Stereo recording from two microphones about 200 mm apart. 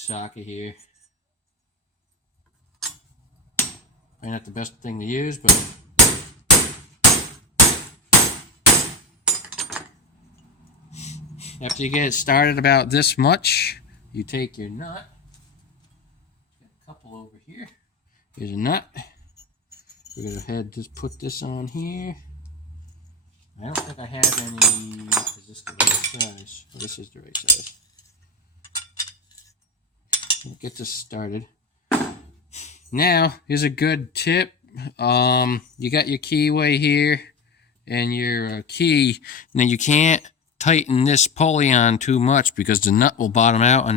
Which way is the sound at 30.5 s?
45° left (ahead or behind).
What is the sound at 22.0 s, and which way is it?
Speech, 45° left (ahead or behind).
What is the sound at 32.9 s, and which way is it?
Speech, 50° left (ahead or behind).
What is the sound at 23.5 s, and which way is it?
Speech, 35° left (ahead or behind).